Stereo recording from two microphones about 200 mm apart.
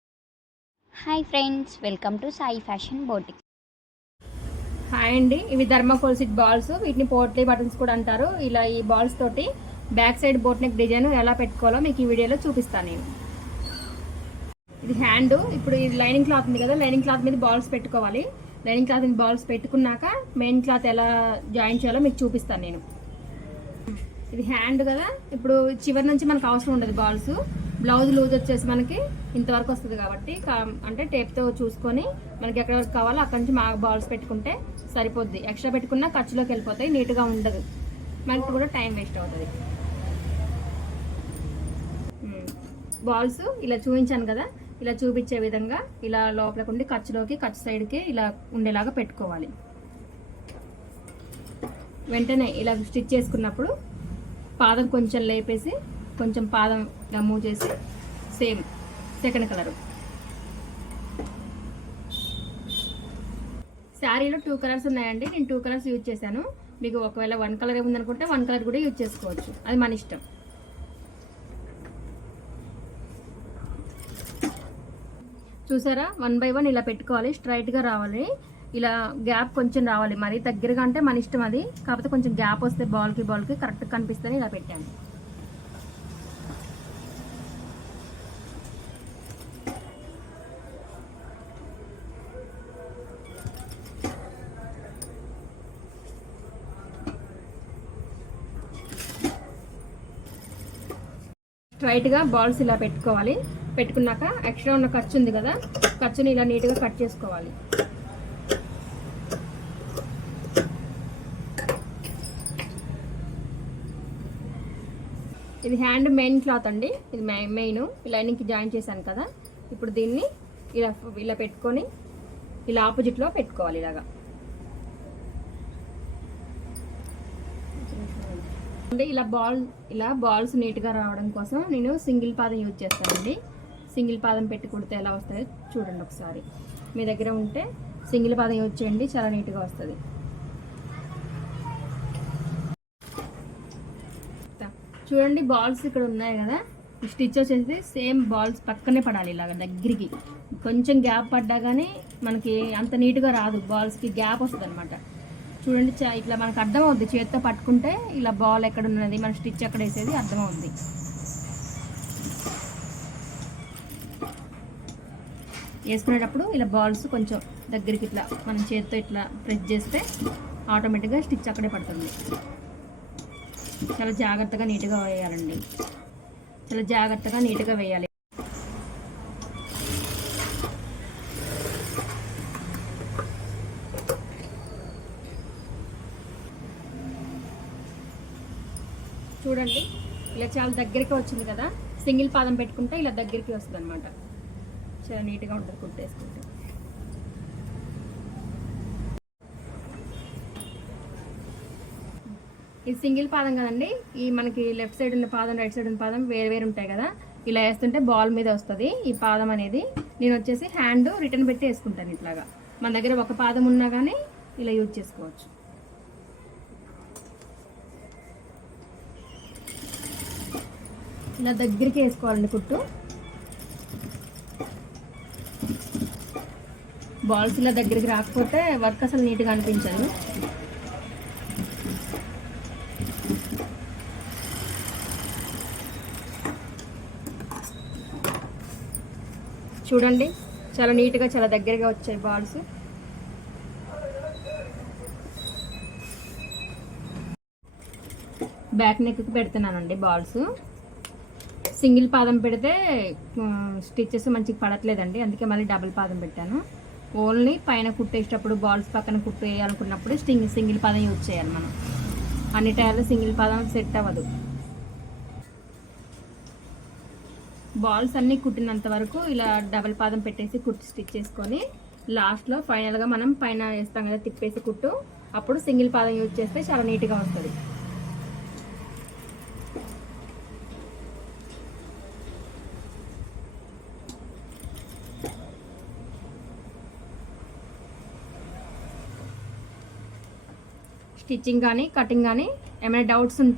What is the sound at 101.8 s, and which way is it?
A woman's voice, 25° right (ahead or behind).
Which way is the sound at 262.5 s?
30° right (ahead or behind).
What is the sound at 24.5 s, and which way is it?
A woman's voice, 35° right (ahead or behind).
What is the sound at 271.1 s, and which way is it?
A woman's voice, 35° right (ahead or behind).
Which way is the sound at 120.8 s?
30° right (ahead or behind).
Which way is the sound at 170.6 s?
40° right (ahead or behind).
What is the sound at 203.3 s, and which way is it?
A woman's voice, 35° right (ahead or behind).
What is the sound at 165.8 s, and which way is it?
A woman's voice, 35° right (ahead or behind).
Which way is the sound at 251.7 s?
25° right (ahead or behind).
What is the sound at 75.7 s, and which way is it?
A woman's voice, 20° right (ahead or behind).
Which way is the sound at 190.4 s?
35° right (ahead or behind).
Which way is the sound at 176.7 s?
35° right (ahead or behind).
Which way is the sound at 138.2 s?
20° right (ahead or behind).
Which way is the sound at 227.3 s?
35° right (ahead or behind).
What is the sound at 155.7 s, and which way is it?
Speech, 30° right (ahead or behind).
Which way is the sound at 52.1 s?
30° right (ahead or behind).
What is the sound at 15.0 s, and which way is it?
A woman's voice, 35° right (ahead or behind).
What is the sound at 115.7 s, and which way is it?
A woman's voice, 30° right (ahead or behind).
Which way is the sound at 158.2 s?
40° right (ahead or behind).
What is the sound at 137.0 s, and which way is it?
Speech, 30° right (ahead or behind).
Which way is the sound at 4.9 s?
30° right (ahead or behind).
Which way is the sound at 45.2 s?
35° right (ahead or behind).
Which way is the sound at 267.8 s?
35° right (ahead or behind).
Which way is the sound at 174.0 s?
35° right (ahead or behind).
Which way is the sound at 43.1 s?
35° right (ahead or behind).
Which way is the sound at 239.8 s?
30° right (ahead or behind).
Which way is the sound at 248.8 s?
30° right (ahead or behind).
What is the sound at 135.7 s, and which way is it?
Speech, 35° right (ahead or behind).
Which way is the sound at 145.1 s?
35° right (ahead or behind).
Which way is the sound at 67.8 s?
35° right (ahead or behind).